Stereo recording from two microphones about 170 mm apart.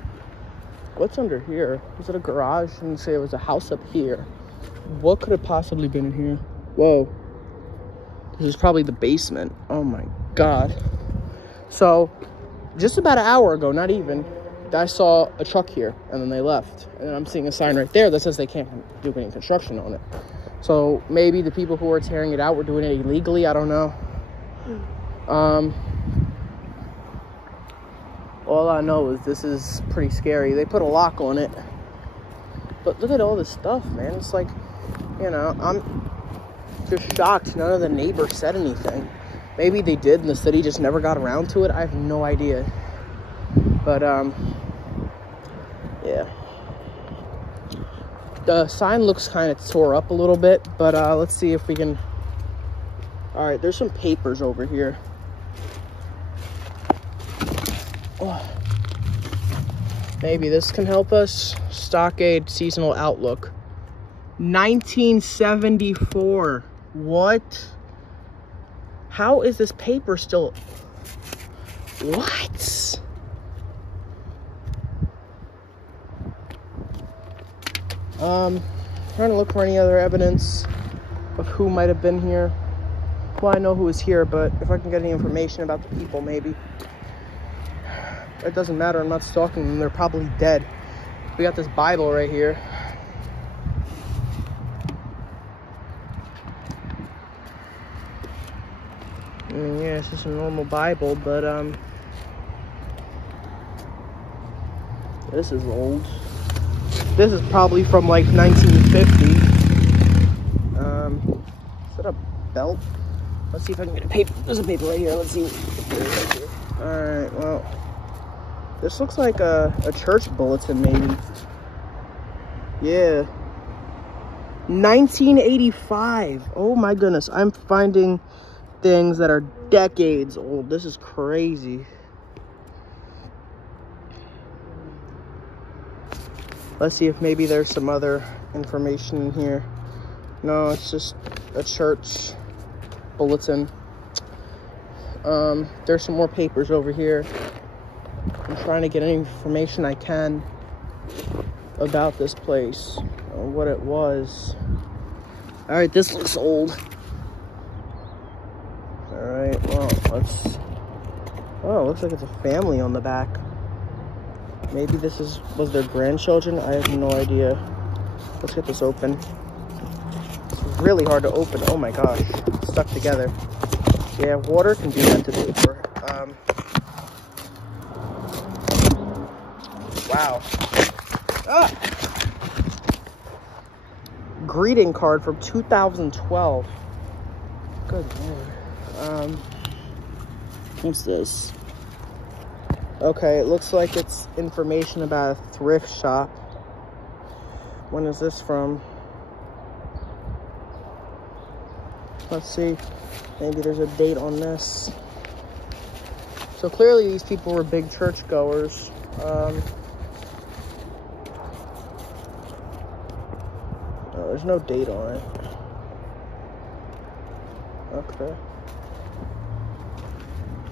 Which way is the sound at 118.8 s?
25° left (ahead or behind).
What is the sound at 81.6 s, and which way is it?
Speech, centre (ahead or behind).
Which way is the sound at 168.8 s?
25° left (ahead or behind).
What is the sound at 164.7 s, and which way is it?
Speech, 35° left (ahead or behind).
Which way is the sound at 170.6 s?
15° left (ahead or behind).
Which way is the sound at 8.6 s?
20° left (ahead or behind).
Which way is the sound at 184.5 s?
15° left (ahead or behind).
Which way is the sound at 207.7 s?
15° left (ahead or behind).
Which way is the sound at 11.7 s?
15° left (ahead or behind).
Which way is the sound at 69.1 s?
10° left (ahead or behind).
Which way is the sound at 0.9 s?
40° left (ahead or behind).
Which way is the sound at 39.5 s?
20° left (ahead or behind).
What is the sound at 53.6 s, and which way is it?
Speech, 50° left (ahead or behind).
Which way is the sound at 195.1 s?
30° left (ahead or behind).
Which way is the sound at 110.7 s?
15° left (ahead or behind).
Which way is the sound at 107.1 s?
10° left (ahead or behind).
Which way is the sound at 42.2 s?
20° left (ahead or behind).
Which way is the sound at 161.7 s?
10° left (ahead or behind).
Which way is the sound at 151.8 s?
35° left (ahead or behind).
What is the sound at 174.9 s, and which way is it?
Speech, centre (ahead or behind).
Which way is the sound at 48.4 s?
30° left (ahead or behind).